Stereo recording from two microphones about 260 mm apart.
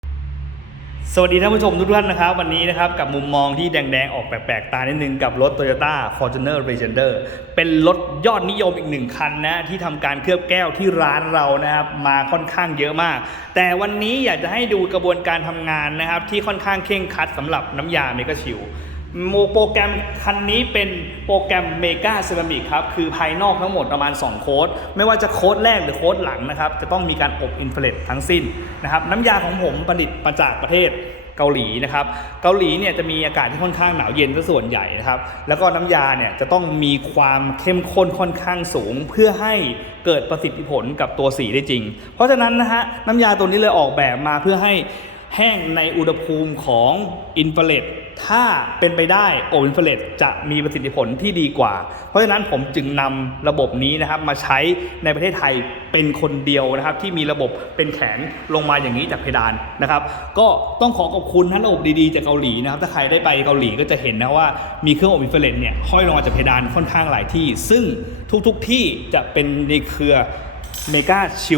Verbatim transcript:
สวัสดีท่านผู้ชมทุกท่านนะครับวันนี้นะครับกับมุมมองที่แดงๆออกแปลกๆตานิดนึงกับรถ Toyota Fortuner Legender เป็นรถยอดนิยมอีกหนึ่งคันนะที่ทำการเคลือบแก้วที่ร้านเรานะครับมาค่อนข้างเยอะมากแต่วันนี้อยากจะให้ดูกระบวนการทำงานนะครับที่ค่อนข้างเคร่งครัดสำหรับน้ำยาเมกาชิลโปรแกรมคันนี้เป็นโปรแกรมเมกาเซรามิกครับคือภายนอกทั้งหมดประมาณสองโค้ดไม่ว่าจะโค้ดแรกหรือโค้ดหลังนะครับจะต้องมีการอบอินฟราเรดทั้งสิ้นนะครับน้ำยาของผมผลิตมาจากประเทศเกาหลีนะครับเกาหลีเนี่ยจะมีอากาศที่ค่อนข้างหนาวเย็นซะส่วนใหญ่นะครับแล้วก็น้ำยาเนี่ยจะต้องมีความเข้มข้นค่อนข้างสูงเพื่อให้เกิดประสิทธิผลกับตัวสีได้จริงเพราะฉะนั้นนะฮะน้ำยาตัวนี้เลยออกแบบมาเพื่อให้แห้งในอุณหภูมิของอินฟราเรดถ้าเป็นไปได้อบอินฟราเรดจะมีประสิทธิผลที่ดีกว่าเพราะฉะนั้นผมจึงนำระบบนี้นะครับมาใช้ในประเทศไทยเป็นคนเดียวนะครับที่มีระบบเป็นแข็งลงมาอย่างนี้จากเพดานนะครับก็ต้องขอขอบคุณท่านระบบดีๆจากเกาหลีนะครับถ้าใครได้ไปเกาหลีก็จะเห็นนะว่ามีเครื่องอบอินฟราเรดเนี่ยห้อยลงมาจากเพดานค่อนข้างหลายที่ซึ่งทุกๆที่จะเป็นในเครือเมกาชิล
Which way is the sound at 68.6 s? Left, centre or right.
Left.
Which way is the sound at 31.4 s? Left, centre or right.
Centre.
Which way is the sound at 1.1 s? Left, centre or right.
Centre.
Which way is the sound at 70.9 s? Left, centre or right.
Centre.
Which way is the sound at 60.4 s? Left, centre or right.
Centre.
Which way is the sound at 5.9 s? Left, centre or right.
Centre.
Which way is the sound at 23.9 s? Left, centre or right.
Centre.